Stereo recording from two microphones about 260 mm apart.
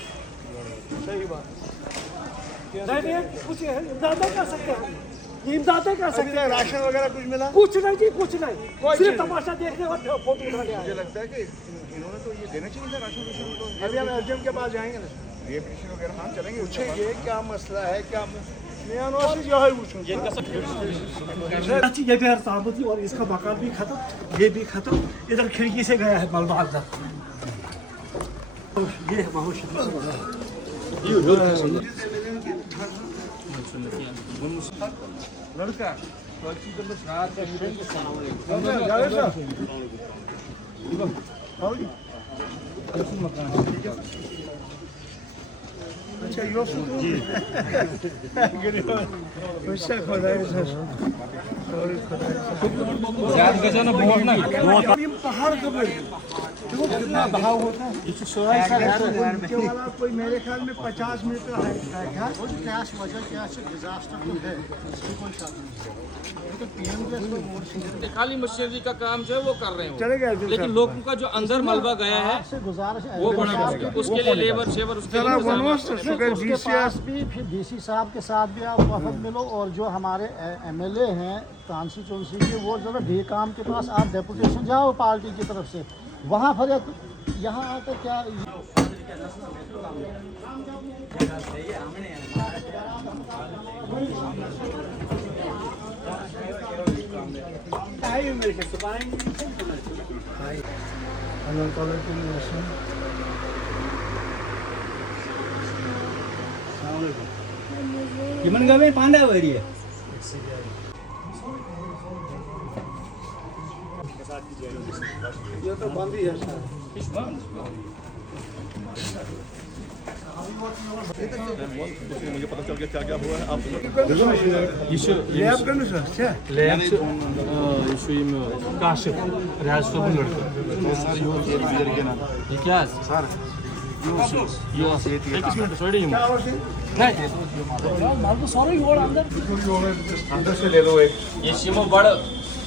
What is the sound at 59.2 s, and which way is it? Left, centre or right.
Speech, centre.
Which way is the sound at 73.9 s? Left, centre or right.
Left.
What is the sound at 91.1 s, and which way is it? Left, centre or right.
Speech, centre.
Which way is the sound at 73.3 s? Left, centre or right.
Centre.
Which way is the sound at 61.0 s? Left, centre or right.
Centre.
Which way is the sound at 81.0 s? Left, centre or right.
Centre.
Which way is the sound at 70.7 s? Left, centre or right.
Left.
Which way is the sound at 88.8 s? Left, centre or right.
Centre.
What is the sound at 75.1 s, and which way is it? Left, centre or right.
Speech, centre.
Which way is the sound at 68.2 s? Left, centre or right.
Centre.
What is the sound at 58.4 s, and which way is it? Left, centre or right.
Speech, left.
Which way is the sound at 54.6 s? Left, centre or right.
Left.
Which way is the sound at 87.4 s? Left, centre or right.
Centre.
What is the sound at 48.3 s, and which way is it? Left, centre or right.
Speech, centre.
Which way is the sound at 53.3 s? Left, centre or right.
Left.